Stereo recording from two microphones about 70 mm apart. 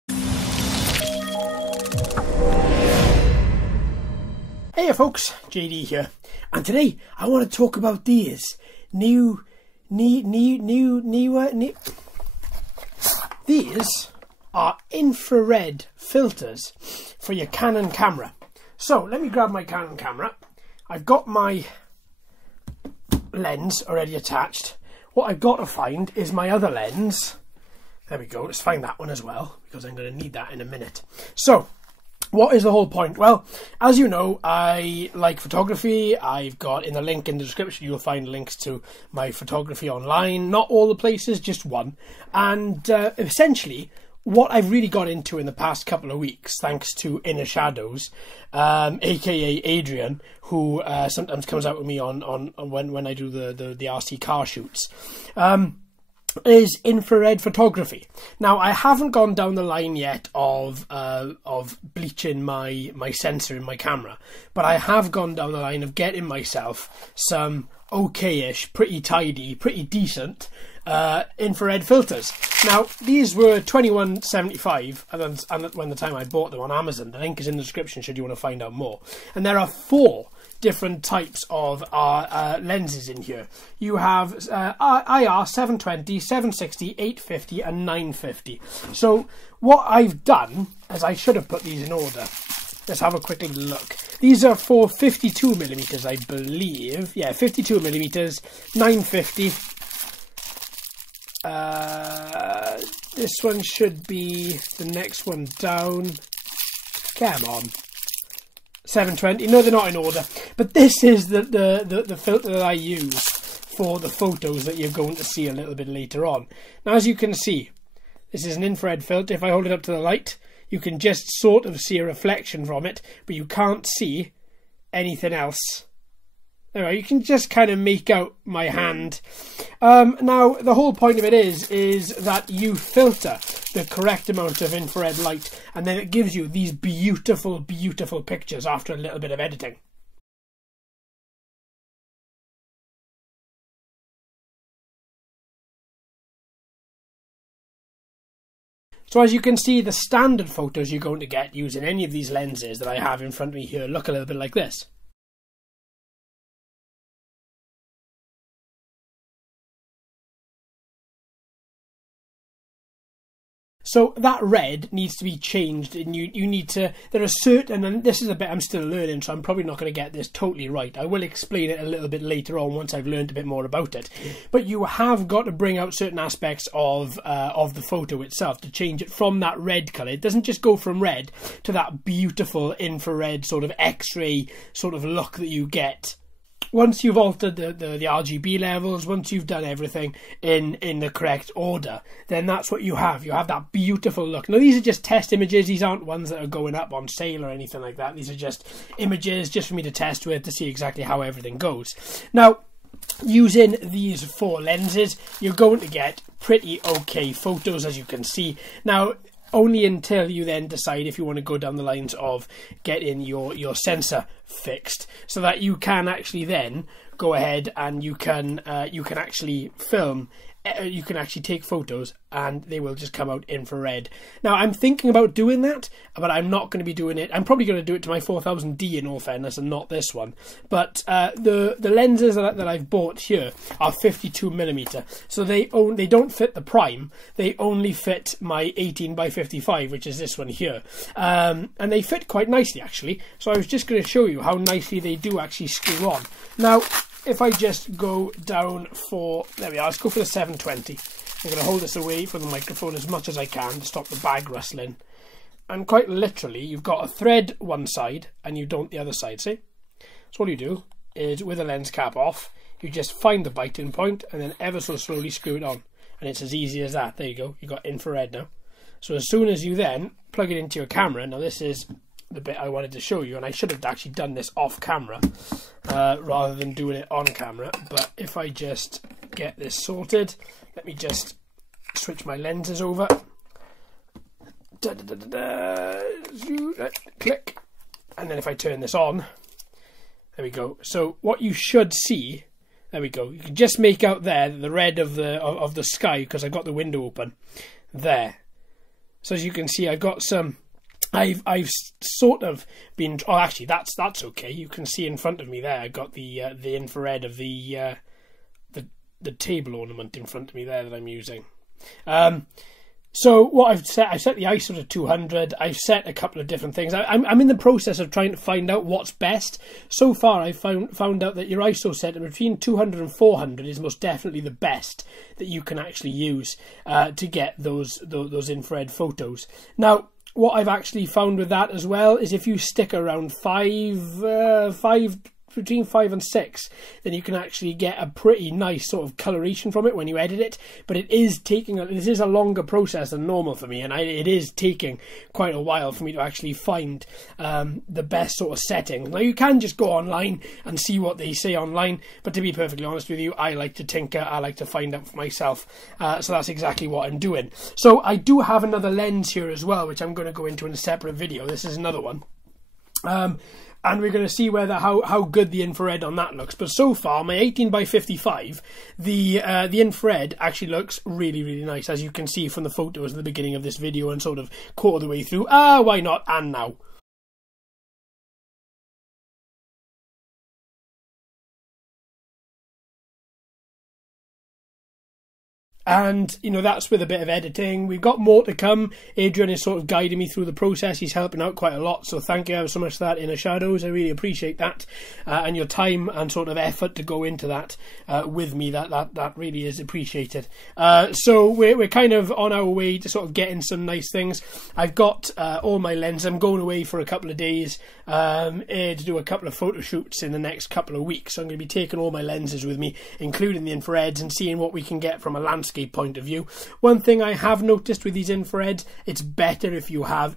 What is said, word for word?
Hey folks, J D here, and today I want to talk about these new, new, new, new, newer, new. These are infrared filters for your Canon camera. So let me grab my Canon camera. I've got my lens already attached. What I've got to find is my other lens. There we go. Let's find that one as well, because I'm going to need that in a minute. So, what is the whole point? Well, as you know, I like photography. I've got, in the link in the description, you'll find links to my photography online. Not all the places, just one. And uh, essentially, what I've really got into in the past couple of weeks, thanks to Inner Shadows, um, aka Adrian, who uh, sometimes comes out with me on, on, on when, when I do the, the, the R C car shoots, um, is infrared photography. Now, I haven't gone down the line yet of uh, of bleaching my my sensor in my camera, but I have gone down the line of getting myself some okay-ish, pretty tidy, pretty decent uh, infrared filters. Now, these were twenty-one seventy-five, and, then, and when the time I bought them on Amazon, the link is in the description should you want to find out more. And there are four different types of uh, uh, lenses in here. You have uh, I R seven twenty, seven sixty, eight fifty and nine fifty. So what I've done is I should have put these in order. Let's have a quick look. These are for fifty-two millimeters, I believe. Yeah, fifty-two millimeters, nine fifty. Uh, this one should be the next one down. Come on. seven twenty. No, they're not in order. But this is the, the, the, the filter that I use for the photos that you're going to see a little bit later on. Now, as you can see, this is an infrared filter. If I hold it up to the light, you can just sort of see a reflection from it, but you can't see anything else. Anyway, you can just kind of make out my hand. Um, now, the whole point of it is, is that you filter the correct amount of infrared light, and then it gives you these beautiful, beautiful pictures after a little bit of editing. So as you can see, the standard photos you're going to get using any of these lenses that I have in front of me here look a little bit like this. So that red needs to be changed, and you, you need to, there are certain, and this is a bit I'm still learning, so I'm probably not going to get this totally right. I will explain it a little bit later on once I've learned a bit more about it. But you have got to bring out certain aspects of uh, of the photo itself to change it from that red colour. It doesn't just go from red to that beautiful infrared sort of X-ray sort of look that you get. Once you've altered the, the, the R G B levels, once you've done everything in, in the correct order, then that's what you have. You have that beautiful look. Now, these are just test images. These aren't ones that are going up on sale or anything like that. These are just images just for me to test with to see exactly how everything goes. Now, using these four lenses, you're going to get pretty okay photos, as you can see. Now, only until you then decide if you want to go down the lines of getting your, your sensor fixed, so that you can actually then go ahead and you can uh, you can actually film, uh, you can actually take photos, and they will just come out infrared. Now I'm thinking about doing that, but I'm not going to be doing it. I'm probably going to do it to my four thousand D in all fairness, and not this one. But uh, the the lenses that, that I've bought here are fifty-two millimeter, so they own they don't fit the prime. They only fit my eighteen by fifty-five, which is this one here, um, and they fit quite nicely actually. So I was just going to show you how nicely they do actually screw on. Now, if I just go down for, there we are, let's go for the seven twenty. I'm going to hold this away from the microphone as much as I can to stop the bag rustling. And quite literally, you've got a thread one side and you don't the other side, see? So all you do is, with the lens cap off, you just find the biting point and then ever so slowly screw it on. And it's as easy as that. There you go, you've got infrared now. So as soon as you then plug it into your camera, now this is the bit I wanted to show you, and I should have actually done this off camera uh, rather than doing it on camera, but if I just get this sorted, let me just switch my lenses over. Da, da, da, da, da. Click, and then if I turn this on, there we go. So what you should see, there we go, you can just make out there the red of the of, of the sky because I've got the window open there. So as you can see, I've got some I've I've sort of been. Oh, actually, that's that's okay. You can see in front of me there. I've got the uh, the infrared of the uh, the the table ornament in front of me there that I'm using. Um, so what I've set, I've set the I S O to two hundred. I've set a couple of different things. I, I'm I'm in the process of trying to find out what's best. So far, I've found found out that your I S O setting between two hundred and four hundred is most definitely the best that you can actually use uh, to get those, those those infrared photos. Now, what I've actually found with that as well is if you stick around five, uh, five, between five and six, then you can actually get a pretty nice sort of coloration from it when you edit it. But it is taking, a, this is a longer process than normal for me, and I, it is taking quite a while for me to actually find um, the best sort of settings. Now you can just go online and see what they say online, but to be perfectly honest with you, I like to tinker, I like to find out for myself, uh, so that's exactly what I'm doing. So I do have another lens here as well, which I'm going to go into in a separate video. This is another one. Um, And we're going to see whether how, how good the infrared on that looks. But so far, my eighteen by fifty-five, the uh, the infrared actually looks really, really nice, as you can see from the photos at the beginning of this video and sort of quarter of the way through. Ah, why not? And now. And, you know, that's with a bit of editing. We've got more to come. Adrian is sort of guiding me through the process. He's helping out quite a lot. So thank you ever so much for that, Inner Shadows. I really appreciate that. Uh, and your time and sort of effort to go into that uh, with me. That, that that really is appreciated. Uh, so we're, we're kind of on our way to sort of getting some nice things. I've got uh, all my lenses. I'm going away for a couple of days um, to do a couple of photo shoots in the next couple of weeks. So I'm going to be taking all my lenses with me, including the infrareds, and seeing what we can get from a landscape point of view. One thing I have noticed with these infrareds, it's better if you have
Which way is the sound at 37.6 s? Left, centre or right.
Centre.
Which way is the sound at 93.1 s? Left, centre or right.
Right.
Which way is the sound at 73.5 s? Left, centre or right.
Centre.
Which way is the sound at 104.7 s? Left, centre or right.
Right.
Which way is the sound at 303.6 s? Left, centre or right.
Centre.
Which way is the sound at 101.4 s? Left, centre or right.
Centre.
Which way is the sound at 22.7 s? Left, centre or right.
Right.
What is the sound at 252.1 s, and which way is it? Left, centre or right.
Speech, centre.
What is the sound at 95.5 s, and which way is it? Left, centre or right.
Speech, right.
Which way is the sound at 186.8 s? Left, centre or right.
Centre.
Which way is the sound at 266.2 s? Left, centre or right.
Centre.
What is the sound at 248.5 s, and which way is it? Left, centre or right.
Speech, centre.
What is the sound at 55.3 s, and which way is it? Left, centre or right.
Speech, centre.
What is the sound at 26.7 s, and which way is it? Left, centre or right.
Speech, centre.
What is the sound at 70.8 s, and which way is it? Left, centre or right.
Speech, centre.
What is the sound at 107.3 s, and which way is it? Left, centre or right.
Speech, right.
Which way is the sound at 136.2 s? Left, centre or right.
Centre.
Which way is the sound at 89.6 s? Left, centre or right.
Centre.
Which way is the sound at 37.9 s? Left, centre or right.
Centre.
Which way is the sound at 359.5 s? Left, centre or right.
Centre.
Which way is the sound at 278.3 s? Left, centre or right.
Centre.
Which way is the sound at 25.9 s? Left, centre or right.
Centre.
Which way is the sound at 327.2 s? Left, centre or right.
Centre.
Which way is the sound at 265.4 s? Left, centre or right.
Right.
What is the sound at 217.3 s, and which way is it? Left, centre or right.
Speech, centre.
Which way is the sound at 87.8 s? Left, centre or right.
Centre.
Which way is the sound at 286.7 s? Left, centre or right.
Centre.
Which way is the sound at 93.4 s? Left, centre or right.
Right.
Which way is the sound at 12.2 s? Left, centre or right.
Right.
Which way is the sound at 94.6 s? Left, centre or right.
Centre.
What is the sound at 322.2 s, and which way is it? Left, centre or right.
Speech, right.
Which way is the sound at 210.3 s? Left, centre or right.
Centre.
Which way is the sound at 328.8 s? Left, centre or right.
Centre.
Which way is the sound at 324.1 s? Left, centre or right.
Right.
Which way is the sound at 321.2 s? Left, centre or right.
Right.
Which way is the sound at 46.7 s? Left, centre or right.
Centre.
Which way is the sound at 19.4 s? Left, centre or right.
Right.